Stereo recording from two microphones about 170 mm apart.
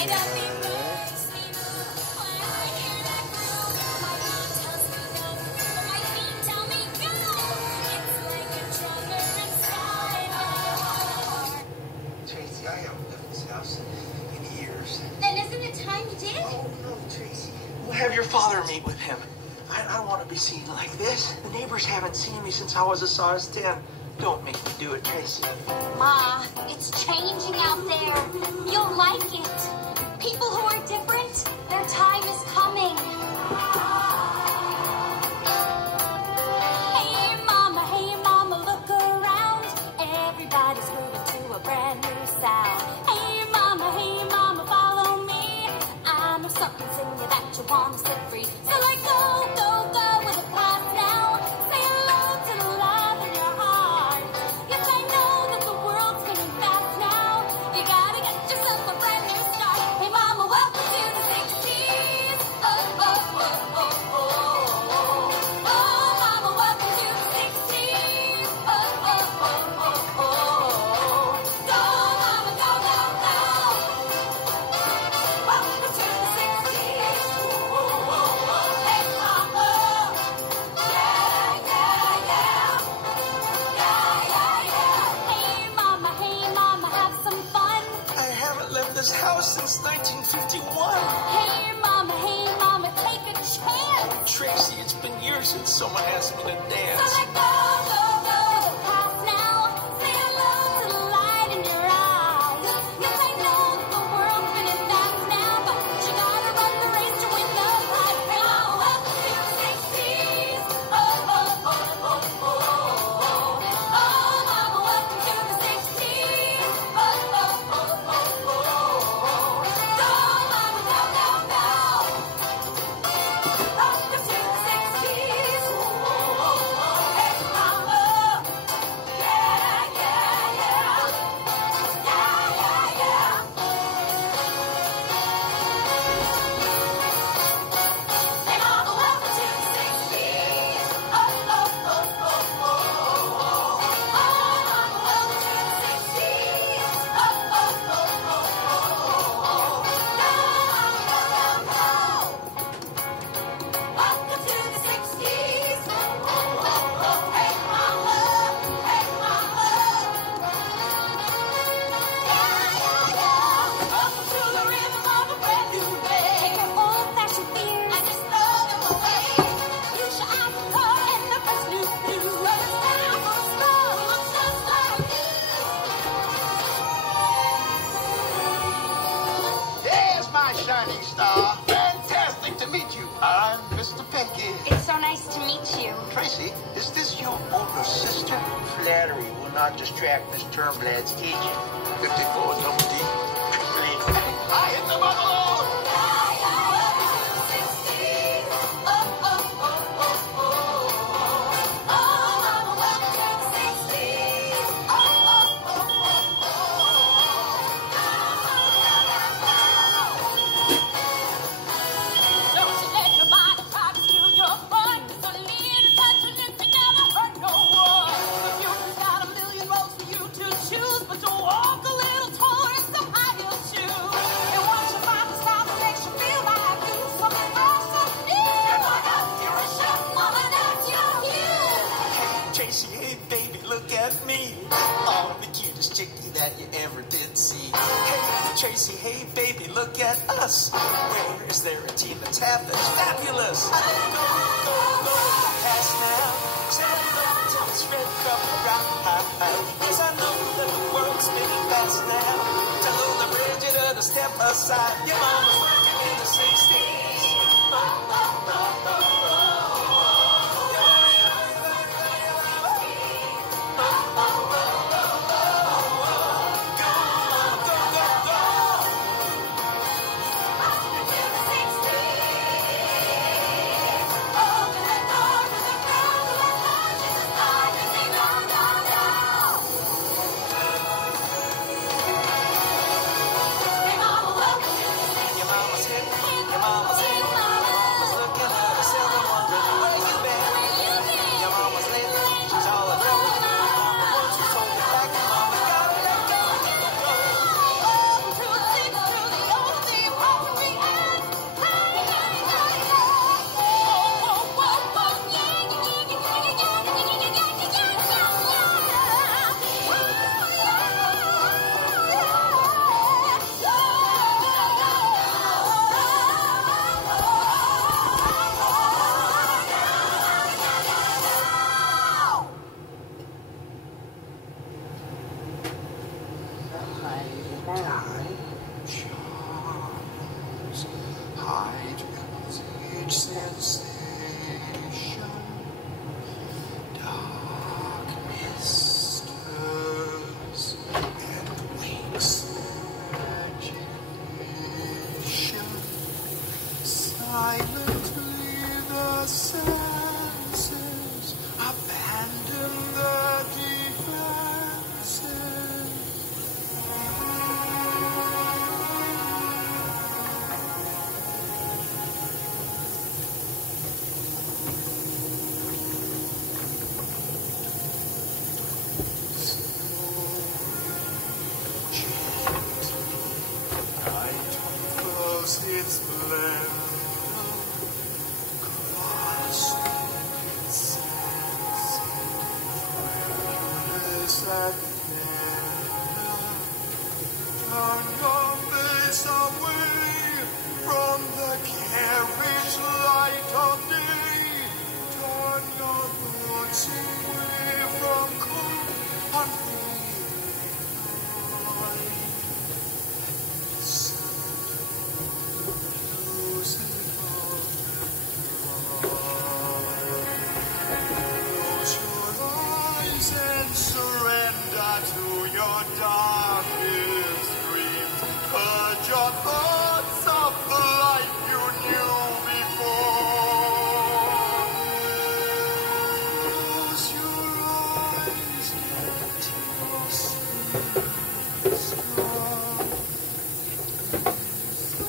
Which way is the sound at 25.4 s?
30° left (ahead or behind).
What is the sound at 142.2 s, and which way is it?
Music, 30° left (ahead or behind).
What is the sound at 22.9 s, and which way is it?
Speech, 30° left (ahead or behind).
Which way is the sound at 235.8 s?
30° left (ahead or behind).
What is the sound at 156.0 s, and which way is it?
Music, 30° left (ahead or behind).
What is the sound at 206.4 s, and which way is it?
Music, 30° left (ahead or behind).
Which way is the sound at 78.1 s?
30° left (ahead or behind).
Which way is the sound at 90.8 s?
30° left (ahead or behind).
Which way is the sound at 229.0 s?
30° left (ahead or behind).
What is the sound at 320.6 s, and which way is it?
Music, 30° left (ahead or behind).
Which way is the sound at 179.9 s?
30° left (ahead or behind).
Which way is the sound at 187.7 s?
30° left (ahead or behind).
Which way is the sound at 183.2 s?
25° left (ahead or behind).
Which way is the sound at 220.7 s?
30° left (ahead or behind).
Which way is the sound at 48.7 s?
30° left (ahead or behind).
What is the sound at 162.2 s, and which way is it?
Music, 30° left (ahead or behind).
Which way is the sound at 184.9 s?
30° left (ahead or behind).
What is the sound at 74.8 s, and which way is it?
Music, 30° left (ahead or behind).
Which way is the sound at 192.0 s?
30° left (ahead or behind).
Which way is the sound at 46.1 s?
30° left (ahead or behind).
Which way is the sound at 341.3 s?
30° left (ahead or behind).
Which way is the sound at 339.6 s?
30° left (ahead or behind).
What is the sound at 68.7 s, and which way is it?
Music, 30° left (ahead or behind).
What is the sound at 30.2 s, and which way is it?
A child's voice, 30° left (ahead or behind).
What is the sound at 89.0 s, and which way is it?
Music, 30° left (ahead or behind).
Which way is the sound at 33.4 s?
30° left (ahead or behind).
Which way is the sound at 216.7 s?
30° left (ahead or behind).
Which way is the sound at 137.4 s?
30° left (ahead or behind).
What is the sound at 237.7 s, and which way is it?
Music, 30° left (ahead or behind).